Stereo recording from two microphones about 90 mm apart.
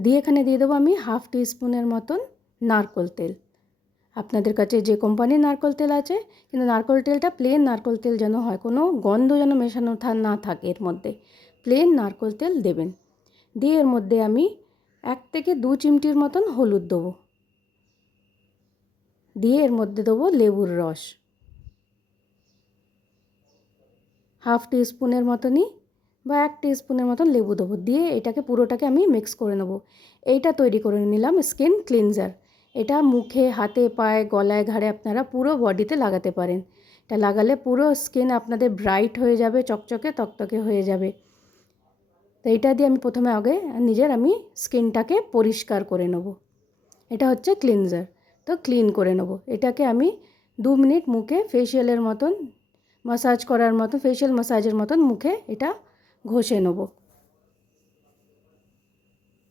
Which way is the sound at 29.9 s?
55° left (ahead or behind).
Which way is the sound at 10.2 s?
55° left (ahead or behind).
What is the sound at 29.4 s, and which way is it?
Speech, 35° left (ahead or behind).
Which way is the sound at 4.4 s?
55° left (ahead or behind).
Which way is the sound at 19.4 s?
65° left (ahead or behind).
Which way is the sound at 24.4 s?
60° left (ahead or behind).